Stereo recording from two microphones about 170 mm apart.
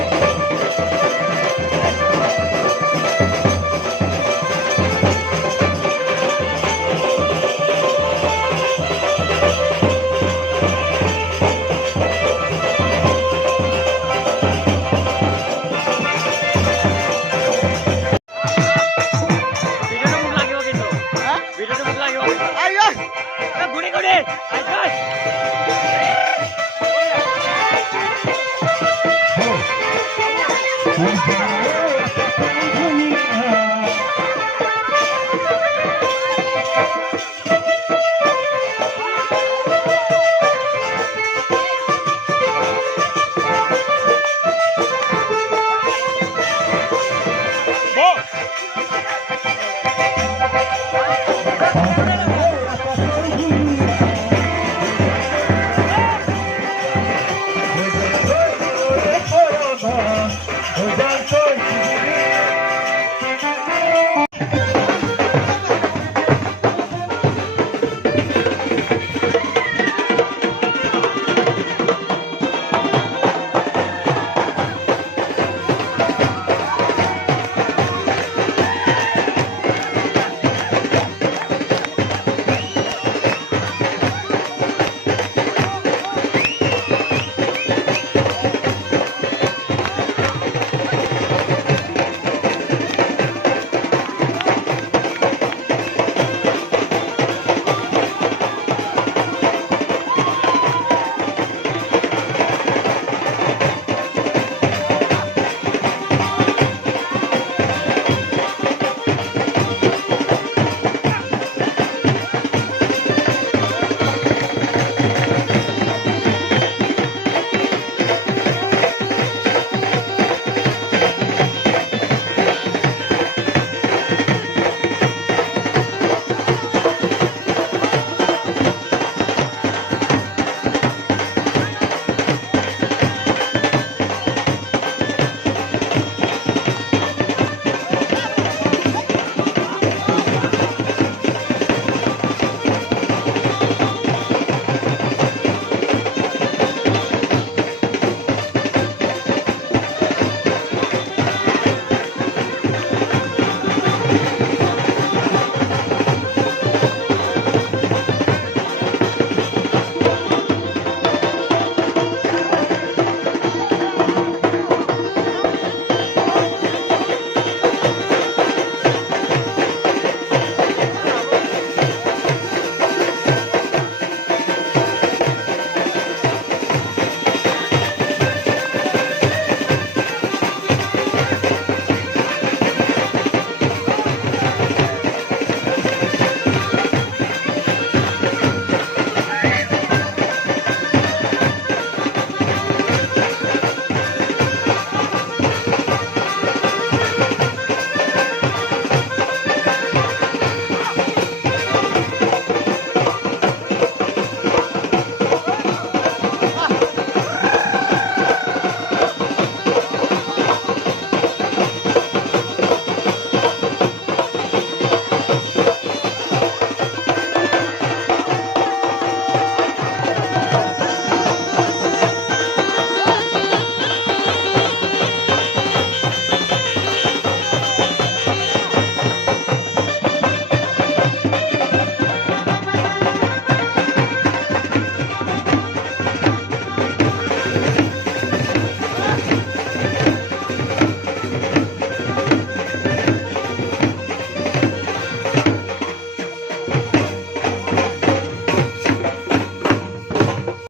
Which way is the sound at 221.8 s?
25° left (ahead or behind).